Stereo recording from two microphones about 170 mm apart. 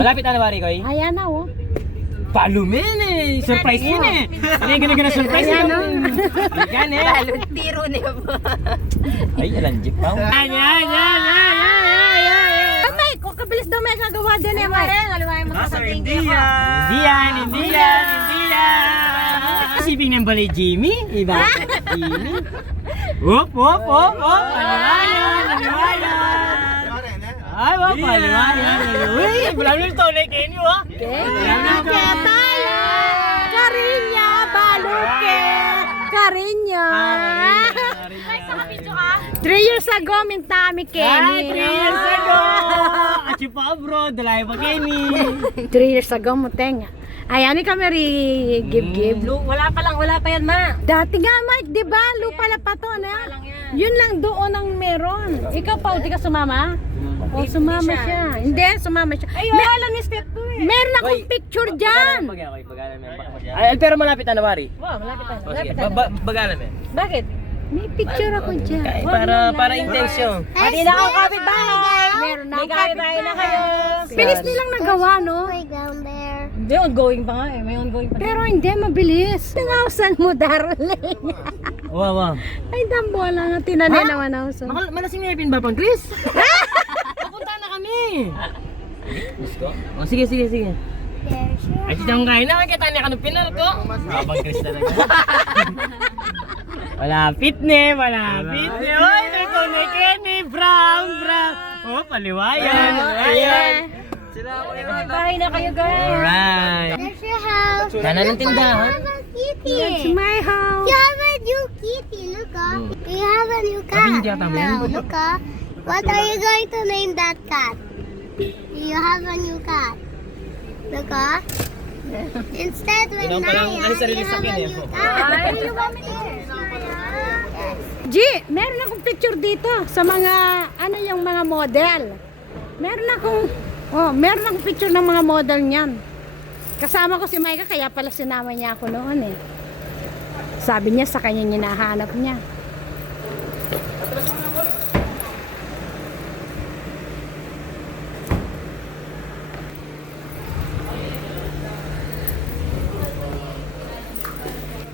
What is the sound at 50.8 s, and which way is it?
Speech, 15° left (ahead or behind).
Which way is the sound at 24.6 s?
5° left (ahead or behind).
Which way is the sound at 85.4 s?
15° right (ahead or behind).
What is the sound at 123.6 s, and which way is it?
Speech, 45° right (ahead or behind).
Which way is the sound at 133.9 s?
15° left (ahead or behind).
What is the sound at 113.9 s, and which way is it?
A child's voice, 5° right (ahead or behind).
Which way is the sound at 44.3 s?
30° right (ahead or behind).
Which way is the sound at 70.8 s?
20° left (ahead or behind).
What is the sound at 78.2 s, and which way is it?
Speech, 5° left (ahead or behind).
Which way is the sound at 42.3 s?
15° right (ahead or behind).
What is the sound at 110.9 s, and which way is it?
Child singing, 25° right (ahead or behind).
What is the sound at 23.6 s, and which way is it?
Speech, 30° right (ahead or behind).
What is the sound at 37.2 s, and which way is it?
Baby cry, 10° left (ahead or behind).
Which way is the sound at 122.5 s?
Centre (ahead or behind).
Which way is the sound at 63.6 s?
15° right (ahead or behind).